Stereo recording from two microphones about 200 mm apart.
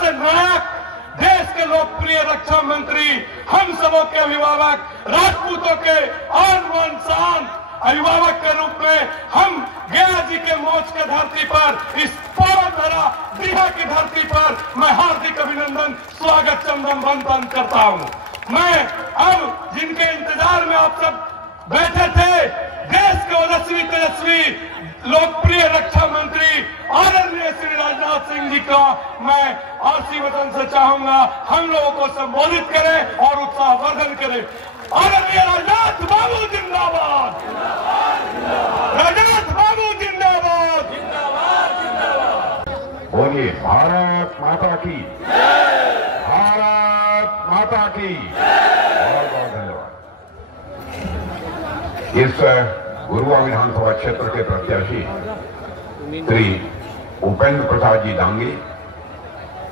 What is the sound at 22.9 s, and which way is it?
A man's voice, 30° right (ahead or behind).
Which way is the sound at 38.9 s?
50° right (ahead or behind).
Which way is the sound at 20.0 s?
30° right (ahead or behind).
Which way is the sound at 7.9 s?
30° right (ahead or behind).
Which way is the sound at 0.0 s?
30° right (ahead or behind).